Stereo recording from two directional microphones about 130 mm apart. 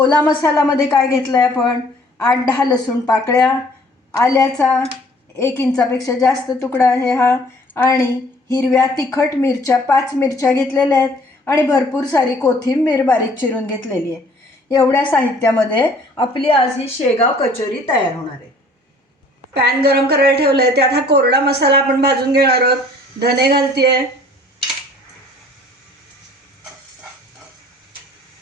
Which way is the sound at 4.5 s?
5° left (ahead or behind).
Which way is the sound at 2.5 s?
30° left (ahead or behind).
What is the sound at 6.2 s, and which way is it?
Speech, 20° left (ahead or behind).